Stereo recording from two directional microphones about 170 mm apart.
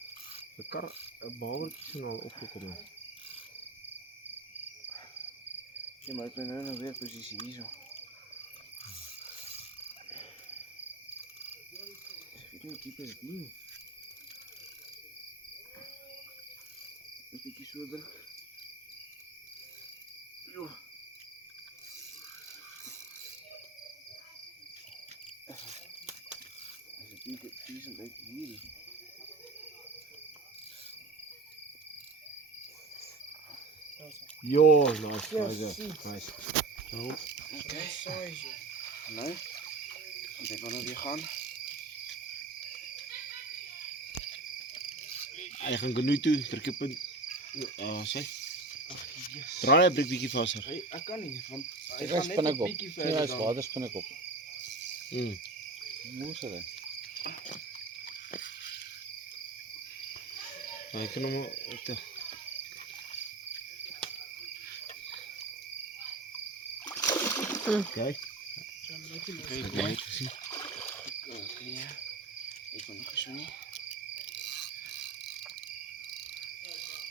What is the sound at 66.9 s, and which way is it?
Splash, 20° left (ahead or behind).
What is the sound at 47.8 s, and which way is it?
Speech, 75° left (ahead or behind).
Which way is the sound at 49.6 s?
80° left.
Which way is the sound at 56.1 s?
40° right (ahead or behind).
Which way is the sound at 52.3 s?
25° right (ahead or behind).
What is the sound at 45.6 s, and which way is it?
Cricket, 90° left.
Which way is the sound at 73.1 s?
90° left.